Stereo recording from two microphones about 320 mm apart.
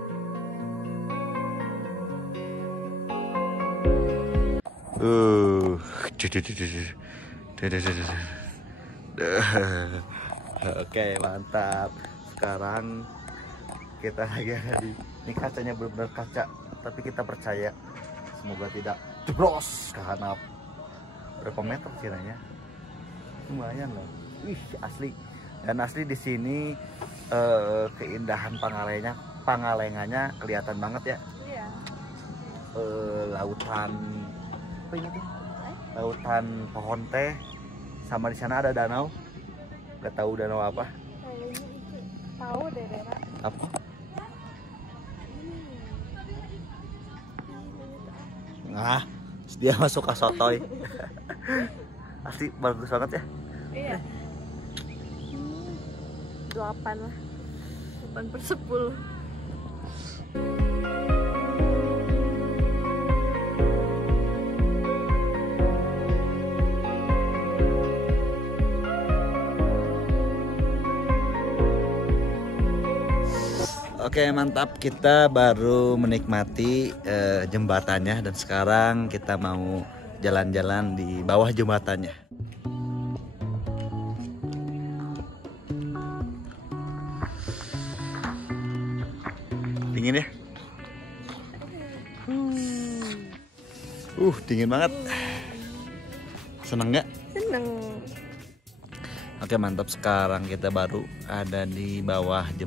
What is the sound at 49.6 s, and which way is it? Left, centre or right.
Speech, centre.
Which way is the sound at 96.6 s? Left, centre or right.
Centre.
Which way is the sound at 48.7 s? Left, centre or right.
Centre.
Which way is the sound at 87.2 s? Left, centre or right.
Centre.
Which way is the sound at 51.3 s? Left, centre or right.
Centre.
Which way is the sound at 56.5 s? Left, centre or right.
Centre.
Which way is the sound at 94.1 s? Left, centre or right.
Centre.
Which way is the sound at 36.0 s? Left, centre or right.
Centre.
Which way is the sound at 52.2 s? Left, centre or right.
Centre.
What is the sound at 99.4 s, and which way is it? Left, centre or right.
Speech, centre.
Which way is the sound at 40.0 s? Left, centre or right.
Centre.